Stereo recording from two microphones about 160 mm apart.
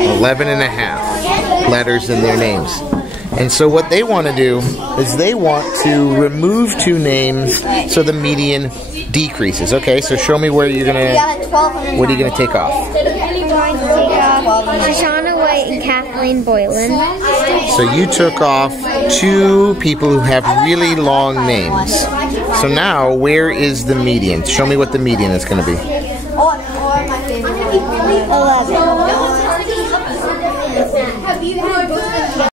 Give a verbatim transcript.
eleven and a half letters in their names. And so what they want to do is they want to remove two names so the median decreases. Okay, so show me where you're gonna, what are you gonna take off? Shoshana White and Kathleen Boylan. So you took off two people who have really long names. So now, where is the median? Show me what the median is gonna be. eleven.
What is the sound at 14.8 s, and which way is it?
A woman's voice, 65° right (ahead or behind).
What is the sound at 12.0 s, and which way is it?
Speech, 10° right (ahead or behind).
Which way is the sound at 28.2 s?
40° right (ahead or behind).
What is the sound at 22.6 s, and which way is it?
Speech, 5° left (ahead or behind).